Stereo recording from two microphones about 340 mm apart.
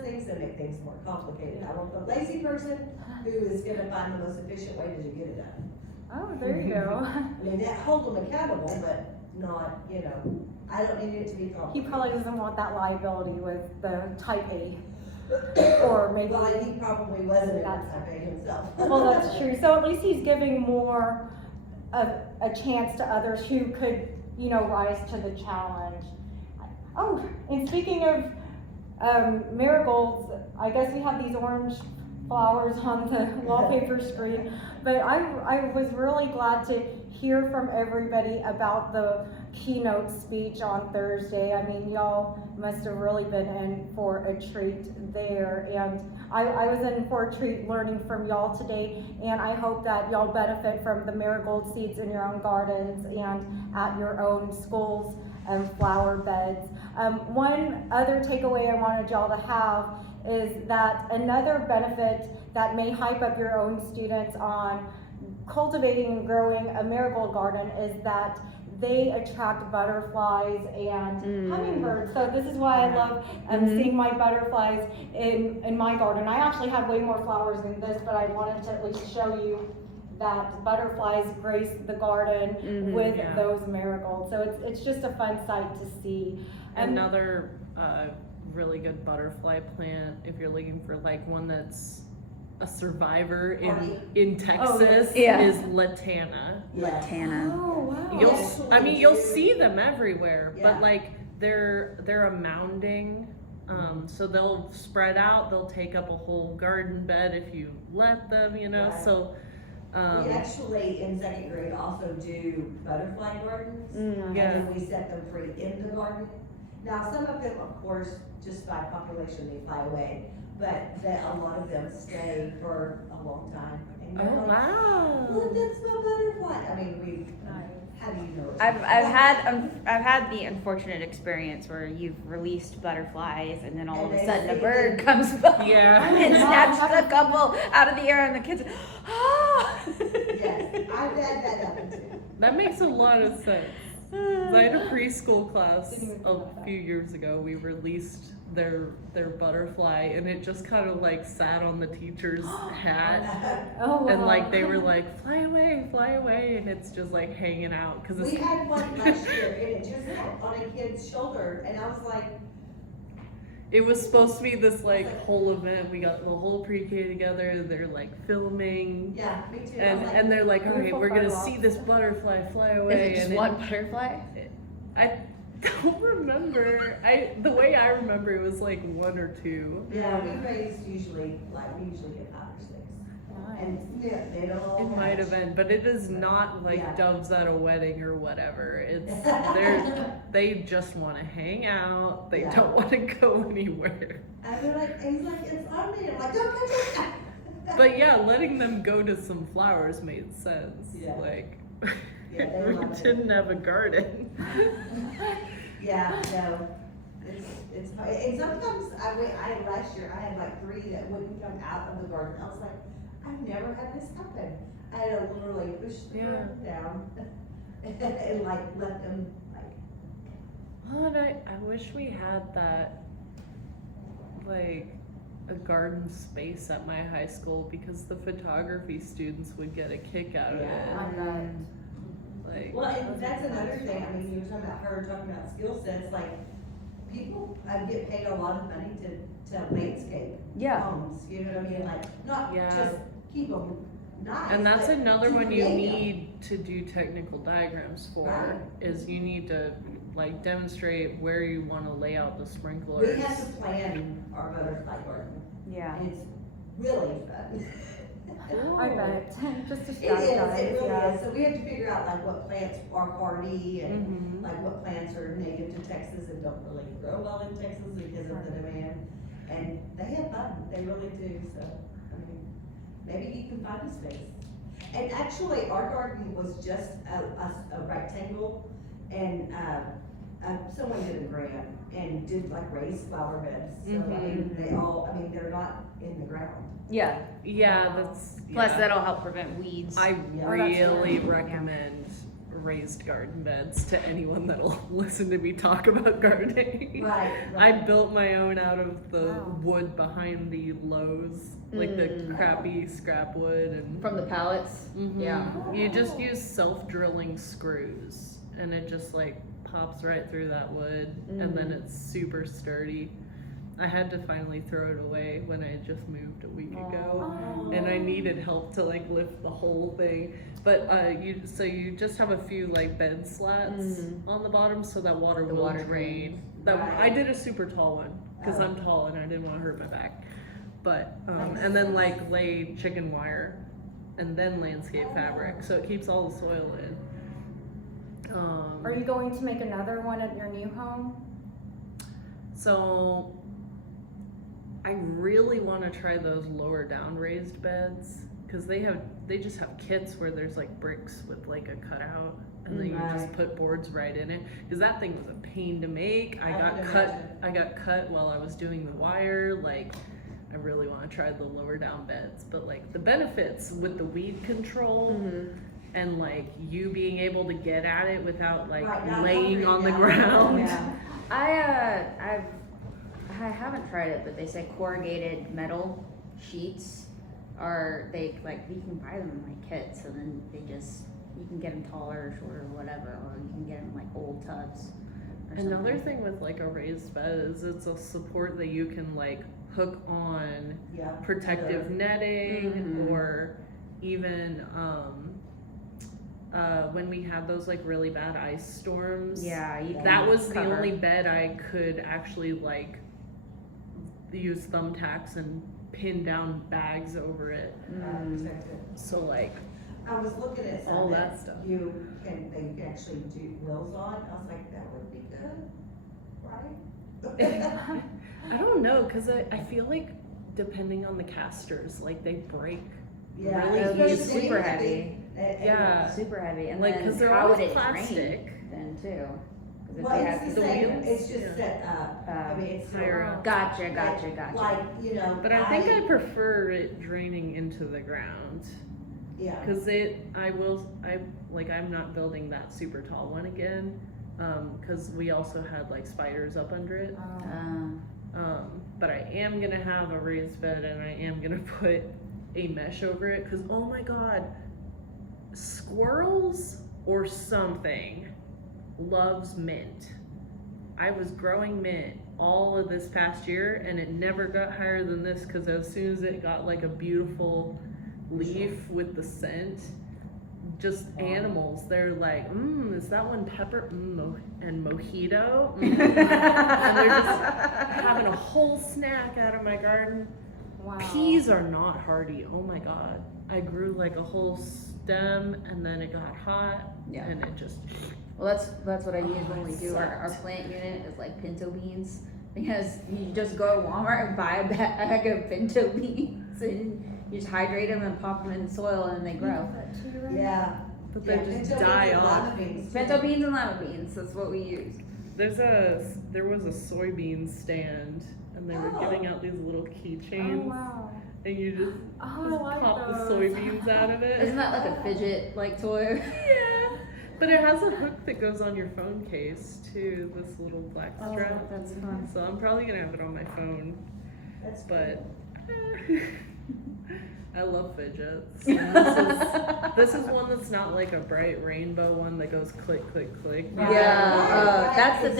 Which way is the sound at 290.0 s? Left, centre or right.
Right.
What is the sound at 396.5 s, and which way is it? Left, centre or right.
Speech, right.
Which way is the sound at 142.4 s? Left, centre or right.
Right.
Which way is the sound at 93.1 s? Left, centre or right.
Right.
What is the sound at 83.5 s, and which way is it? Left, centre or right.
A woman's voice, centre.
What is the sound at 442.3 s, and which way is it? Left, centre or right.
Speech, right.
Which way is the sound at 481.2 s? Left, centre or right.
Right.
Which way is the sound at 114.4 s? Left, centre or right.
Right.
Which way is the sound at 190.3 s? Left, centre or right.
Right.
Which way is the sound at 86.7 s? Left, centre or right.
Right.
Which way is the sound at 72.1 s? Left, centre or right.
Centre.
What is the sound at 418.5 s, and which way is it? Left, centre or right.
Speech, right.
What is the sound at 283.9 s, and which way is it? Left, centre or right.
A woman's voice, right.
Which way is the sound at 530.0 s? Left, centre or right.
Right.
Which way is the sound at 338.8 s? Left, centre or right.
Centre.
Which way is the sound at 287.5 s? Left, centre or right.
Right.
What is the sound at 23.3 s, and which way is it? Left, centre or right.
A woman's voice, centre.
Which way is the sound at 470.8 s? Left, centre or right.
Right.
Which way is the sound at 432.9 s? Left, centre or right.
Right.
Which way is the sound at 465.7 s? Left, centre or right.
Right.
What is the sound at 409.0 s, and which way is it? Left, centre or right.
Speech, right.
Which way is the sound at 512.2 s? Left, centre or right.
Centre.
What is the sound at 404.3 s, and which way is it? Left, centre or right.
Speech, right.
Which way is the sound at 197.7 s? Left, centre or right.
Right.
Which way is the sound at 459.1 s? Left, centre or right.
Right.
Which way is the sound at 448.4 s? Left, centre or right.
Right.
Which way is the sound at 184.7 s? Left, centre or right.
Right.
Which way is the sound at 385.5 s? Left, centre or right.
Right.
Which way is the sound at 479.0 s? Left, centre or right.
Right.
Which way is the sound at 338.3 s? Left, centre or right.
Right.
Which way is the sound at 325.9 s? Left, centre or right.
Right.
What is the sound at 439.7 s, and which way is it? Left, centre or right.
A woman's voice, right.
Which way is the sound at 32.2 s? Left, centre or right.
Centre.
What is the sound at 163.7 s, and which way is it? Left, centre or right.
A woman's voice, right.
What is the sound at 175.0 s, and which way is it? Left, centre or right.
A woman's voice, right.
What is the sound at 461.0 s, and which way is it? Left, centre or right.
Speech, right.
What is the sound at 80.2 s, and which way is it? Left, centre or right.
A woman's voice, centre.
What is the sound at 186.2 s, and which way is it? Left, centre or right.
Speech, right.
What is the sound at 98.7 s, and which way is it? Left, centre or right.
Speech, right.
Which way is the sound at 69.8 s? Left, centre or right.
Centre.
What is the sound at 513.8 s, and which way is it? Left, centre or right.
A woman's voice, right.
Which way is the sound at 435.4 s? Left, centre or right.
Right.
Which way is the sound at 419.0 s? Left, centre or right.
Right.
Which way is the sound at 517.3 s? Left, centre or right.
Right.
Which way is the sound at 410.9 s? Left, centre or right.
Right.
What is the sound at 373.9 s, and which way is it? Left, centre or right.
Speech, centre.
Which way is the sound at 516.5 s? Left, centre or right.
Right.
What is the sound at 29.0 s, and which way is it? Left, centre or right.
A woman's voice, centre.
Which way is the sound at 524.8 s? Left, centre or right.
Right.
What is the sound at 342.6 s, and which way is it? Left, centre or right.
A woman's voice, right.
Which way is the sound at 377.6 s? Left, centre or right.
Centre.